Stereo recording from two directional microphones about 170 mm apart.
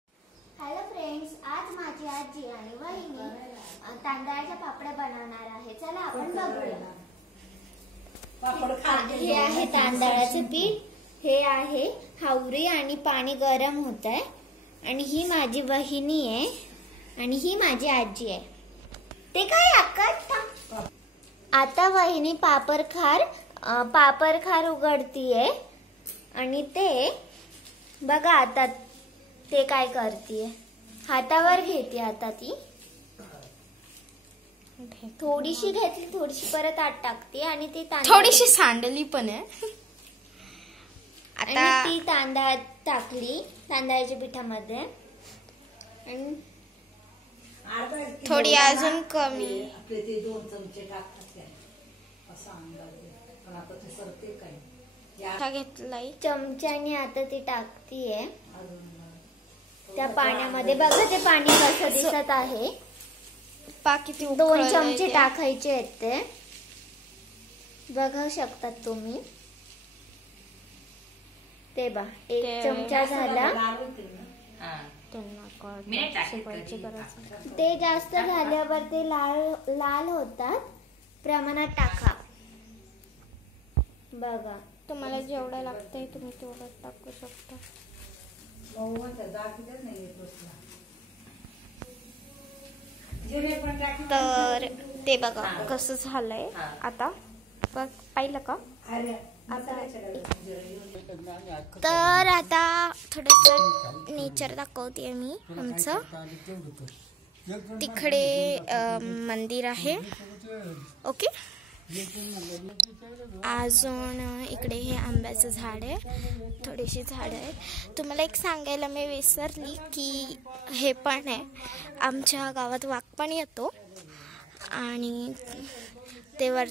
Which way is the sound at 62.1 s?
25° left (ahead or behind).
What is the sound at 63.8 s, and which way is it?
A woman's voice, centre (ahead or behind).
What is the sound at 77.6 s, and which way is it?
Speech, 40° left (ahead or behind).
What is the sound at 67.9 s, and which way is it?
Speech, 35° left (ahead or behind).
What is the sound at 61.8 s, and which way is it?
Speech, 10° left (ahead or behind).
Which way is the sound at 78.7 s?
30° left (ahead or behind).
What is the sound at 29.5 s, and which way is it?
A woman's voice, 20° left (ahead or behind).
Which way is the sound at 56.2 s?
45° left (ahead or behind).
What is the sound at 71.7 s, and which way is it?
Speech, 40° left (ahead or behind).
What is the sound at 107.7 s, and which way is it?
A woman's voice, 5° right (ahead or behind).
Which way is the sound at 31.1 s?
30° left (ahead or behind).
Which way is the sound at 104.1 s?
5° right (ahead or behind).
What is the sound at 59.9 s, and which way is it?
A woman's voice, 40° left (ahead or behind).